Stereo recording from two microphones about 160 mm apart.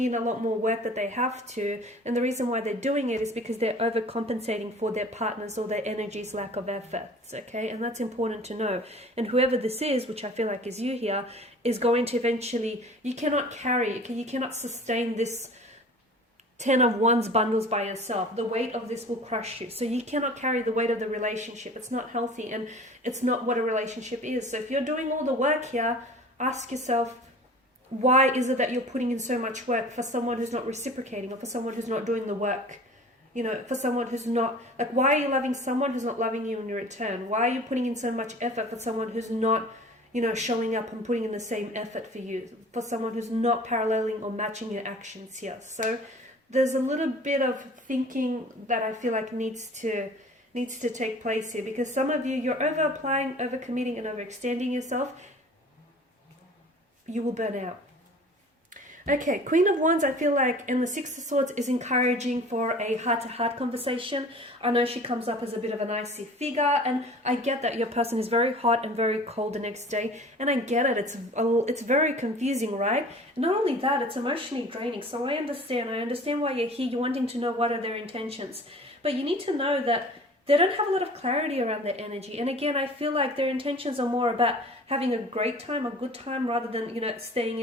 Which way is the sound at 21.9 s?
50° right (ahead or behind).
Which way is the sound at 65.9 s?
45° right (ahead or behind).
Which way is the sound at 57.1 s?
50° right (ahead or behind).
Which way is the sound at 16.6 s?
45° right (ahead or behind).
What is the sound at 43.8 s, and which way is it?
A woman's voice, 45° right (ahead or behind).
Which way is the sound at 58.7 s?
55° right (ahead or behind).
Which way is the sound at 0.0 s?
50° right (ahead or behind).